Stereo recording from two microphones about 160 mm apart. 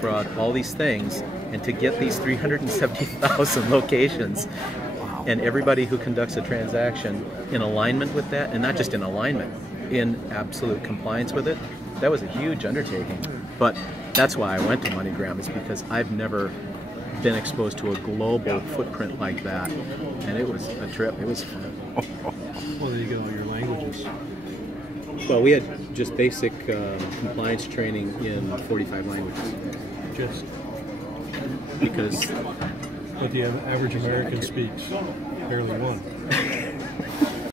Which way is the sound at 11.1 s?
Centre (ahead or behind).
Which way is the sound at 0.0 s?
5° left (ahead or behind).